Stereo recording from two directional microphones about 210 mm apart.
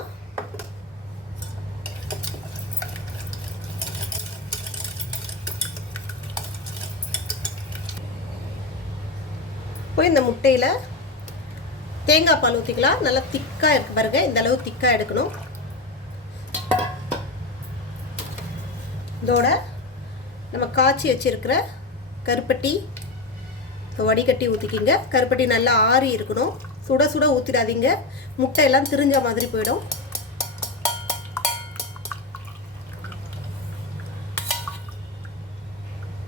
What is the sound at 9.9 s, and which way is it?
A woman's voice, 50° left (ahead or behind).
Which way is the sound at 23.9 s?
55° left (ahead or behind).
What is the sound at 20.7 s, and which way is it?
A woman's voice, 55° left (ahead or behind).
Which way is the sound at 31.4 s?
10° left (ahead or behind).